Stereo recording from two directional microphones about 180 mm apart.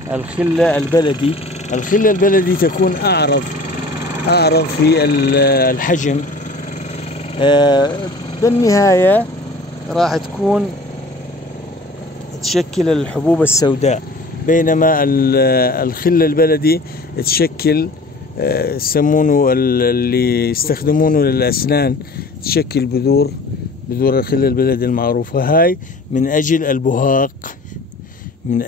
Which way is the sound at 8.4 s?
15° left (ahead or behind).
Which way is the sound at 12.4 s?
Centre (ahead or behind).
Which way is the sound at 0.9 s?
30° left (ahead or behind).